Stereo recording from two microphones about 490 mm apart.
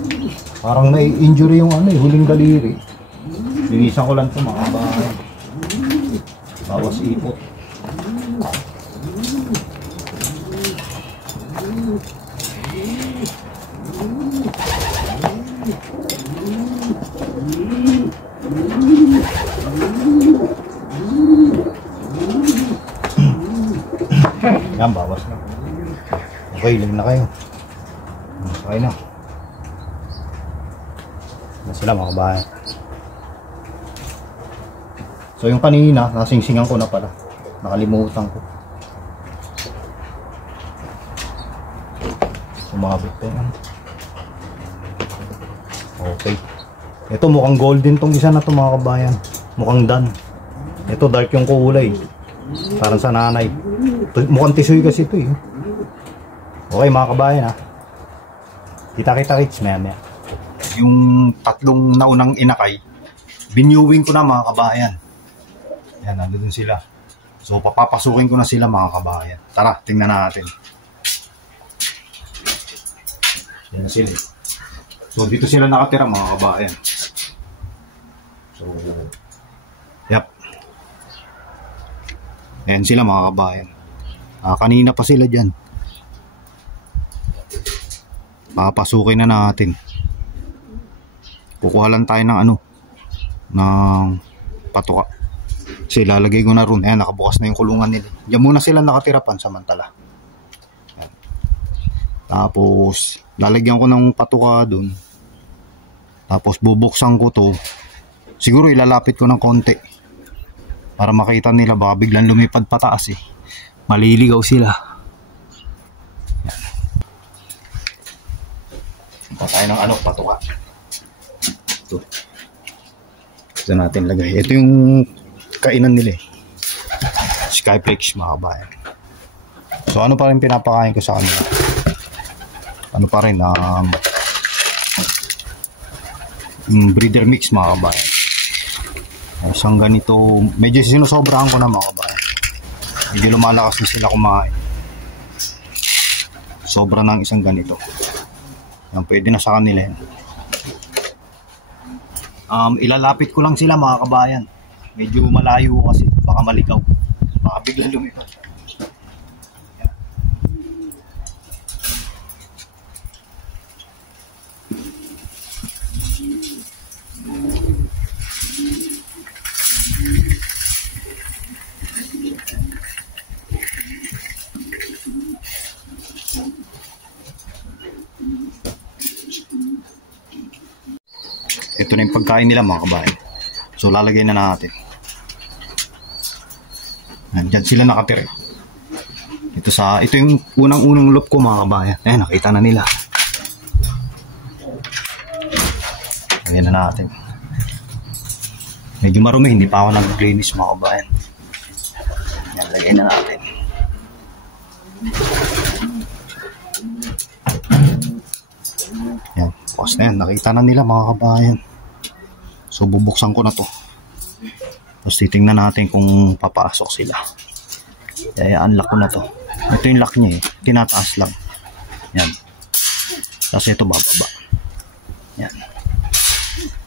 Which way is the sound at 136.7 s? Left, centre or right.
Left.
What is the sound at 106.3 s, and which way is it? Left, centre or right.
A man's voice, left.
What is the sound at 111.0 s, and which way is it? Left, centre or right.
A man's voice, left.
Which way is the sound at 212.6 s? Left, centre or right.
Left.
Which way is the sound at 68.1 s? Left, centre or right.
Left.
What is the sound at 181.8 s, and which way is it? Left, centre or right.
Speech, left.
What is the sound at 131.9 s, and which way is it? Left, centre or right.
Bird, left.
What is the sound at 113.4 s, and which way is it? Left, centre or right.
Speech, left.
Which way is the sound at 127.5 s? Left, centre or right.
Left.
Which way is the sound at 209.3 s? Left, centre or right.
Left.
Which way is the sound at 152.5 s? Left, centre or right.
Left.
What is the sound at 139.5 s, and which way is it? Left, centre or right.
Speech, left.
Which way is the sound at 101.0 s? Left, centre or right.
Left.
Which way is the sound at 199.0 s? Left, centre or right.
Left.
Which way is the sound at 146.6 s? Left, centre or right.
Left.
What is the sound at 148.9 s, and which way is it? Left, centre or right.
Speech, left.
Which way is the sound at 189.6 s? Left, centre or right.
Left.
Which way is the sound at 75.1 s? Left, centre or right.
Left.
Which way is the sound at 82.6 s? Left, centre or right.
Left.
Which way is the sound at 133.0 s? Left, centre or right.
Left.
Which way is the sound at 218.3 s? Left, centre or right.
Left.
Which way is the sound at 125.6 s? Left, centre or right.
Left.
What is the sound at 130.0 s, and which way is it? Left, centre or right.
Speech, left.